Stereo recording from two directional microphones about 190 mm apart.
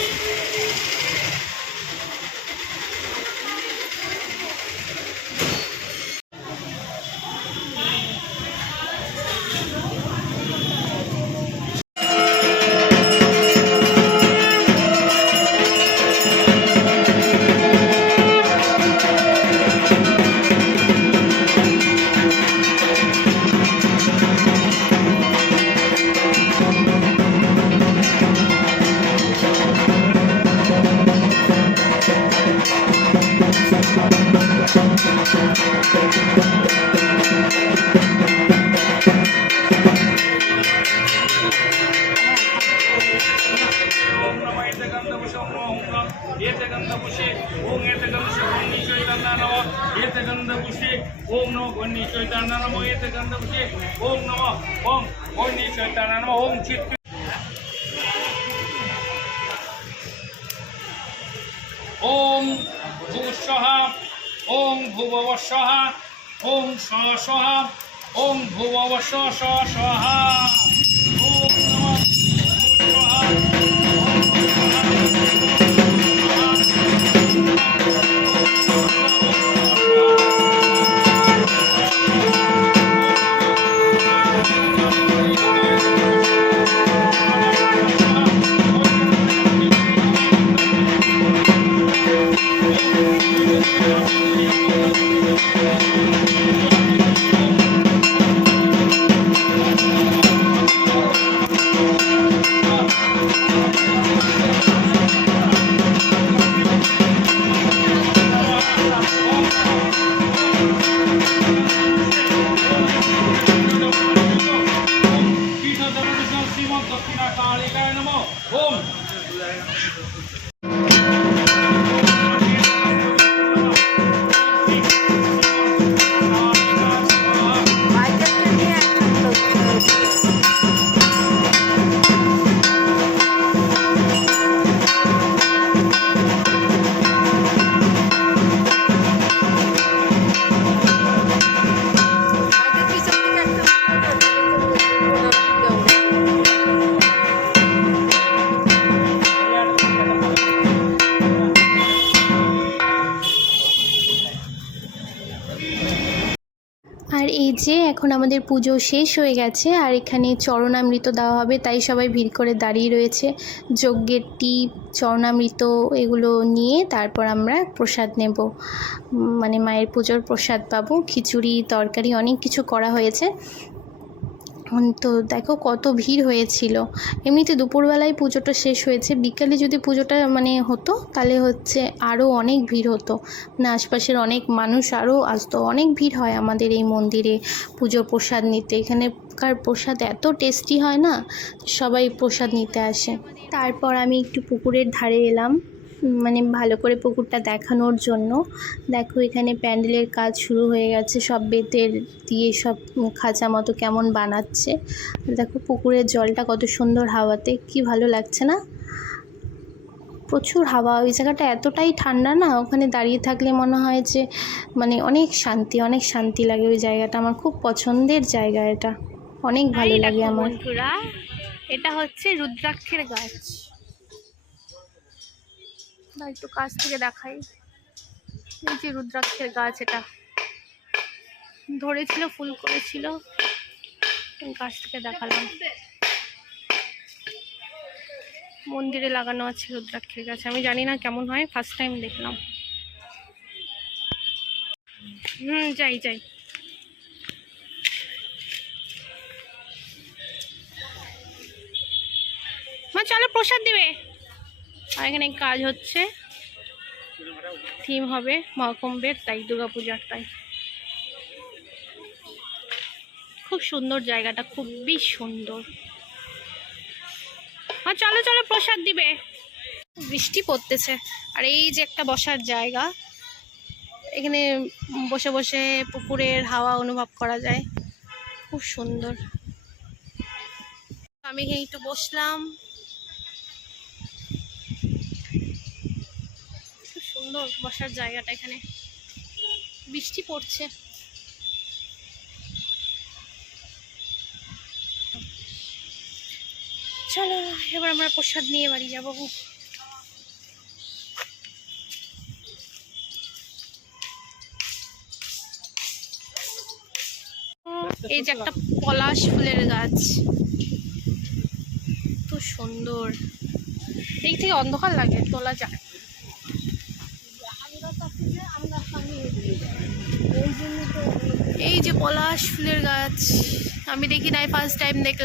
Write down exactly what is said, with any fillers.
ओम नमो गणनी चैतन्य नमो एते गंधपुषे ओम नमो ओम गणनी चैतन्य नमो ओम चित्त ओम भूस्वः ओम भुवस्वः ओम स्वस्वः ओम भुवस्वः स्वस्वः ओम नमो আর এই যে এখন আমাদের পুজো শেষ হয়ে গেছে আর এখানে চরণামৃত দেওয়া হবে, তাই সবাই ভিড় করে দাঁড়িয়ে রয়েছে। যজ্ঞের টিপ, চরণামৃত এগুলো নিয়ে তারপর আমরা প্রসাদ নেব, মানে মায়ের পুজোর প্রসাদ পাবো। খিচুড়ি, তরকারি অনেক কিছু করা হয়েছে। তো দেখো কত ভিড় হয়েছিল। এমনিতে দুপুরবেলায় পুজোটা শেষ হয়েছে, বিকালে যদি পুজোটা মানে হতো তাহলে হচ্ছে আরও অনেক ভিড় হতো, মানে আশপাশের অনেক মানুষ আরও আসতো। অনেক ভিড় হয় আমাদের এই মন্দিরে পুজোর প্রসাদ নিতে। এখানেকার প্রসাদ এত টেস্টি হয় না, সবাই প্রসাদ নিতে আসে। তারপর আমি একটু পুকুরের ধারে এলাম, মানে ভালো করে পুকুরটা দেখানোর জন্য। দেখো এখানে প্যান্ডেলের কাজ শুরু হয়ে গেছে, সব বেতের দিয়ে সব খাঁচা মতো কেমন বানাচ্ছে। দেখো পুকুরের জলটা কত সুন্দর হাওয়াতে, কি ভালো লাগছে না? প্রচুর হাওয়া, ওই জায়গাটা এতটাই ঠান্ডা না, ওখানে দাঁড়িয়ে থাকলে মনে হয় যে মানে অনেক শান্তি, অনেক শান্তি লাগে ওই জায়গাটা। আমার খুব পছন্দের জায়গা এটা, অনেক ভালো লাগে আমার। বন্ধুরা এটা হচ্ছে রুদ্রাক্ষের গাছ, একটু কাছ থেকে দেখাই। এই যে রুদ্রাক্ষের গাছ, এটা ধরেছিল, ফুল করেছিল, কাছ থেকে দেখালাম। মন্দিরে লাগানো আছে রুদ্রাক্ষের গাছ, আমি জানি না কেমন হয়, ফার্স্ট টাইম দেখলাম। হুম যাই যাই মা, চলো প্রসাদ দিবে। আর এখানে কাজ হচ্ছে, থিম হবে মহাকুম্ভের, তাই দুর্গাপূজার, তাই খুব সুন্দর জায়গাটা, খুবই সুন্দর। আর চলো চলো প্রসাদ দিবে। বৃষ্টি পড়তেছে, আর এই যে একটা বসার জায়গা, এখানে বসে বসে পুকুরের হাওয়া অনুভব করা যায়, খুব সুন্দর। আমি এখানে একটু বসলাম, সুন্দর বসার জায়গাটা। এখানে বৃষ্টি পড়ছে, চলো এবার আমরা প্রসাদ নিয়ে বাড়ি যাবো। এই যে একটা পলাশ ফুলের গাছ, তো সুন্দর। এই থেকে অন্ধকার লাগে, তোলা যায়। এই যে পলাশ ফুলের গাছ, আমি দেখি নাই, ফার্স্ট টাইম দেখলাম।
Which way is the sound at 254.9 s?
Centre (ahead or behind).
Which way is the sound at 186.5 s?
30° left (ahead or behind).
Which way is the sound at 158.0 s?
25° left (ahead or behind).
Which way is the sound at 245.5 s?
5° right (ahead or behind).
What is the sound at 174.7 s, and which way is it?
Speech, 10° left (ahead or behind).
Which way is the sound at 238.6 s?
Centre (ahead or behind).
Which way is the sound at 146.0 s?
30° left (ahead or behind).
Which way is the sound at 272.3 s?
10° left (ahead or behind).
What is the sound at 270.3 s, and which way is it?
Speech, 15° left (ahead or behind).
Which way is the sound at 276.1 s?
5° left (ahead or behind).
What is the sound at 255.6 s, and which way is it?
A woman's voice, 10° right (ahead or behind).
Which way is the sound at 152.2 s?
30° left (ahead or behind).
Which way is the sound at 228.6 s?
15° right (ahead or behind).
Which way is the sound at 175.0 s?
25° left (ahead or behind).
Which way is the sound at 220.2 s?
20° left (ahead or behind).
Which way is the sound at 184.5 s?
20° left (ahead or behind).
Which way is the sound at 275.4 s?
10° right (ahead or behind).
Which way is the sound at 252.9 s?
Centre (ahead or behind).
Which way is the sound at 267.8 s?
10° right (ahead or behind).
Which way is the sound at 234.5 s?
5° right (ahead or behind).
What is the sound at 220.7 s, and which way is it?
Speech, centre (ahead or behind).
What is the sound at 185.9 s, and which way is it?
Speech, 25° left (ahead or behind).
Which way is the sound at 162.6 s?
30° left (ahead or behind).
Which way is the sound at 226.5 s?
10° right (ahead or behind).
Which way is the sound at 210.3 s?
20° left (ahead or behind).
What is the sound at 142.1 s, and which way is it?
Music, 30° left (ahead or behind).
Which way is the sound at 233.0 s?
5° right (ahead or behind).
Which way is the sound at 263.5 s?
5° right (ahead or behind).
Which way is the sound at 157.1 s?
30° left (ahead or behind).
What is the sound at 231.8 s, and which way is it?
Speech, 5° right (ahead or behind).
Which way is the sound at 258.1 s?
Centre (ahead or behind).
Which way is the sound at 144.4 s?
30° left (ahead or behind).